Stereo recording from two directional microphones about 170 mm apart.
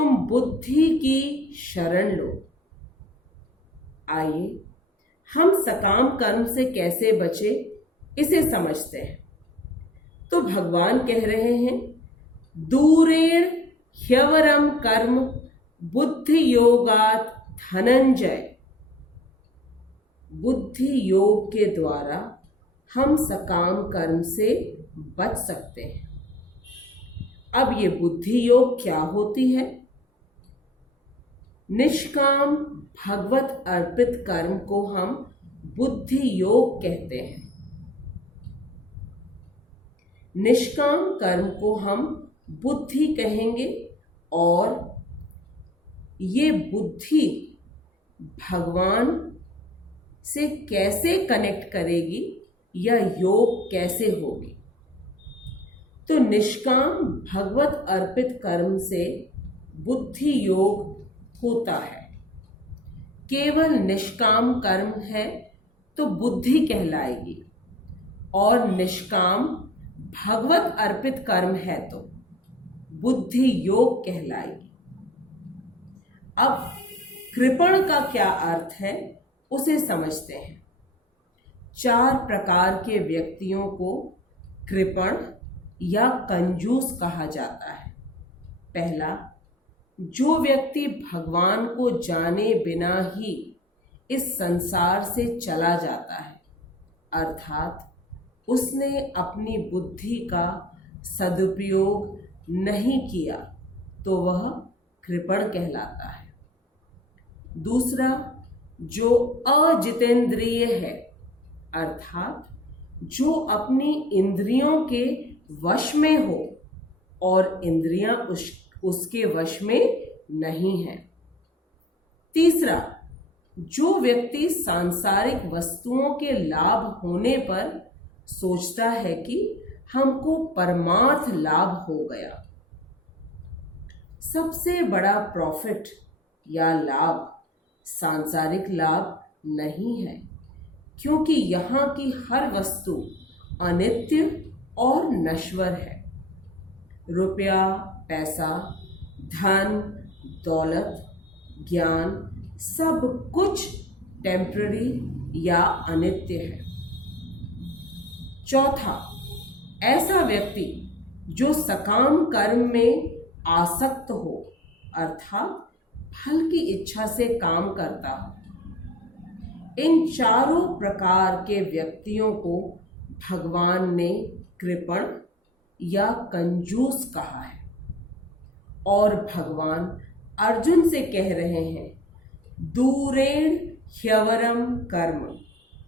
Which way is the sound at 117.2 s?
60° left (ahead or behind).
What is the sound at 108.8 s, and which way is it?
A woman's voice, 60° left (ahead or behind).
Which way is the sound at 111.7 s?
55° left (ahead or behind).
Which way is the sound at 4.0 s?
50° left (ahead or behind).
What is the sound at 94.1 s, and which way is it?
A woman's voice, 55° left (ahead or behind).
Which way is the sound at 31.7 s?
55° left (ahead or behind).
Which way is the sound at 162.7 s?
55° left (ahead or behind).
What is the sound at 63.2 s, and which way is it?
A woman's voice, 55° left (ahead or behind).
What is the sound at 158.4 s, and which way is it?
A woman's voice, 55° left (ahead or behind).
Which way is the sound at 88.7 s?
55° left (ahead or behind).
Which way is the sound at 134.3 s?
55° left (ahead or behind).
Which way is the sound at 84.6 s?
55° left (ahead or behind).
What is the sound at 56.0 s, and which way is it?
A woman's voice, 50° left (ahead or behind).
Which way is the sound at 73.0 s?
55° left (ahead or behind).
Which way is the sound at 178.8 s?
55° left (ahead or behind).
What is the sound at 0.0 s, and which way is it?
Speech, 50° left (ahead or behind).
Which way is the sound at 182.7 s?
50° left (ahead or behind).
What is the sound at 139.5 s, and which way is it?
A woman's voice, 55° left (ahead or behind).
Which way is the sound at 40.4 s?
50° left (ahead or behind).